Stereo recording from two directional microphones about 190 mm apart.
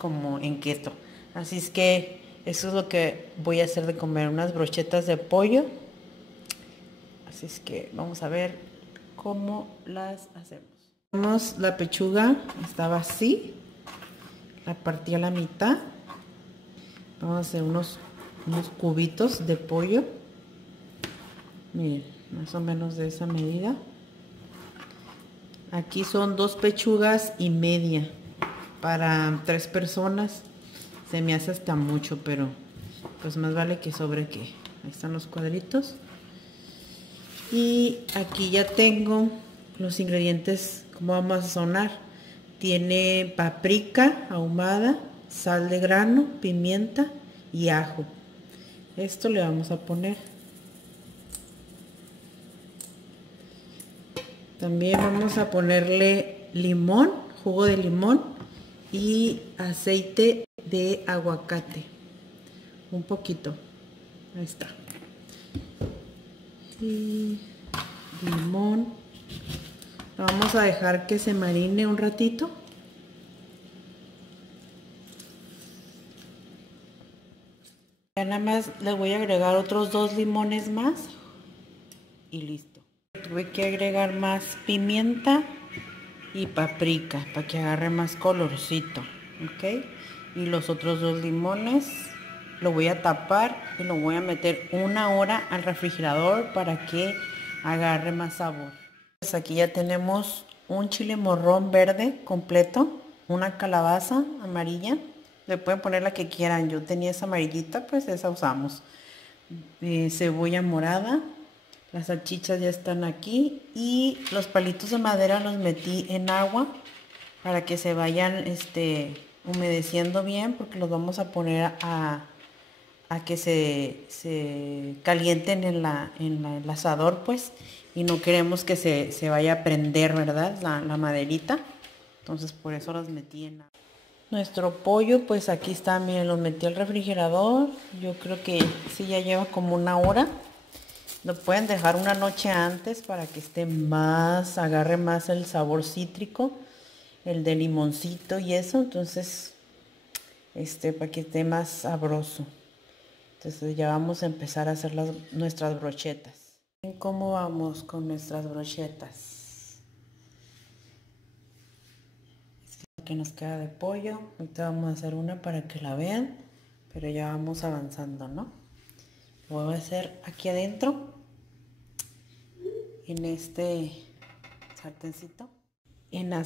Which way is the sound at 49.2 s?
20° right (ahead or behind).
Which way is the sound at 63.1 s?
25° right (ahead or behind).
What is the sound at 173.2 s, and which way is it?
Speech, centre (ahead or behind).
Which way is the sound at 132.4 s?
Centre (ahead or behind).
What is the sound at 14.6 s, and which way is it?
Speech, 15° right (ahead or behind).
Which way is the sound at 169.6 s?
Centre (ahead or behind).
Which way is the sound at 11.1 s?
20° right (ahead or behind).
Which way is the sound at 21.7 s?
20° right (ahead or behind).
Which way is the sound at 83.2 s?
10° right (ahead or behind).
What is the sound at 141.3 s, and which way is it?
A woman's voice, centre (ahead or behind).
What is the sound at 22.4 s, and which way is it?
A woman's voice, 20° right (ahead or behind).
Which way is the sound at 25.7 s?
20° right (ahead or behind).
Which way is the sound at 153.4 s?
Centre (ahead or behind).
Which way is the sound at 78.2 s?
Centre (ahead or behind).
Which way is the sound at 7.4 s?
5° left (ahead or behind).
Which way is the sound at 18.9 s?
20° right (ahead or behind).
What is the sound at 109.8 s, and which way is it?
A man's voice, 5° left (ahead or behind).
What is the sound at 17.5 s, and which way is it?
Speech, 20° right (ahead or behind).